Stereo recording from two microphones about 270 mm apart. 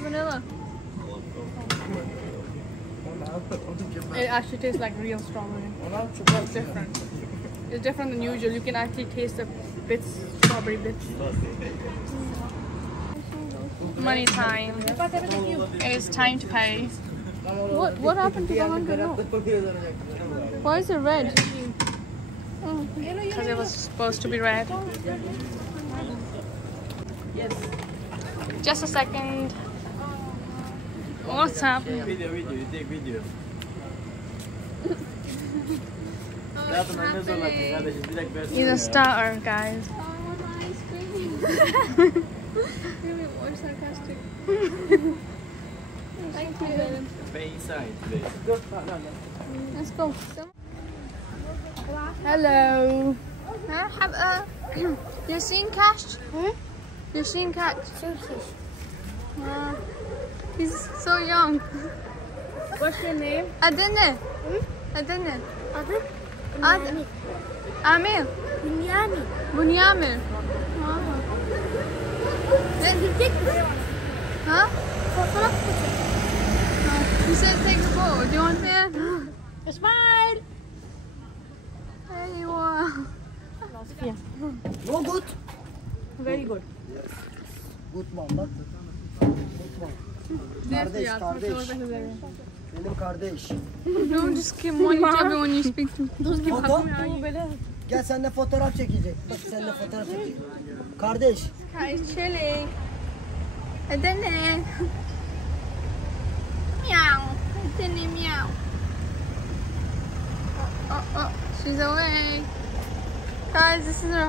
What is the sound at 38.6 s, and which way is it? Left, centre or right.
A woman's voice, centre.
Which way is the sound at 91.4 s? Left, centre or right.
Centre.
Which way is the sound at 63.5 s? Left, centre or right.
Centre.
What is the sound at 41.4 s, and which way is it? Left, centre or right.
Speech, right.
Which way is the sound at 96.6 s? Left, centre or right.
Right.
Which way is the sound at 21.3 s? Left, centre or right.
Right.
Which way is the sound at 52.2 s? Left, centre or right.
Right.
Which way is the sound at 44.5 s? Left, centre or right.
Centre.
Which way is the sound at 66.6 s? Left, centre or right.
Centre.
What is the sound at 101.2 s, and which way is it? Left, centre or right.
Speech, centre.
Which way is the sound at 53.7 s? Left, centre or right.
Centre.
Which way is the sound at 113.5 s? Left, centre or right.
Centre.